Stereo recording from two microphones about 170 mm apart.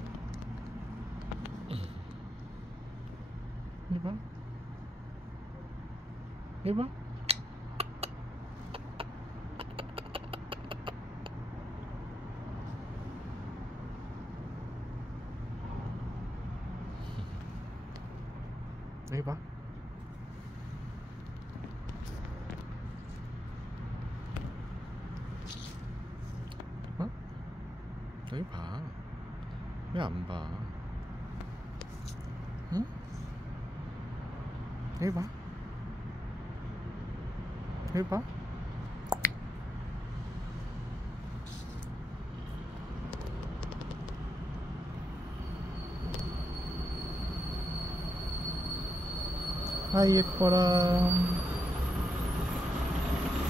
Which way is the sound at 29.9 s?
30° right (ahead or behind).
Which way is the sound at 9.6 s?
35° right (ahead or behind).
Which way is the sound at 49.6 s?
25° right (ahead or behind).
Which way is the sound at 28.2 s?
25° right (ahead or behind).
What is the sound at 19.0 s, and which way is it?
Speech, 20° right (ahead or behind).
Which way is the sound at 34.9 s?
20° right (ahead or behind).